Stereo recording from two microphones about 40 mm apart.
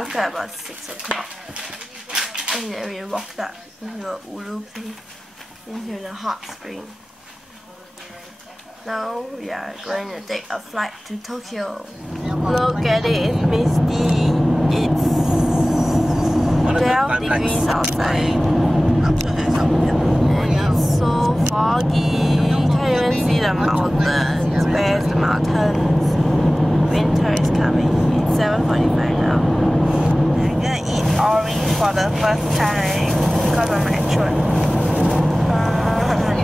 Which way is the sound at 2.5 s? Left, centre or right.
Centre.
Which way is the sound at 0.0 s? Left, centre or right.
Centre.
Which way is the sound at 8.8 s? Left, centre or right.
Centre.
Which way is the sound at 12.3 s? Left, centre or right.
Centre.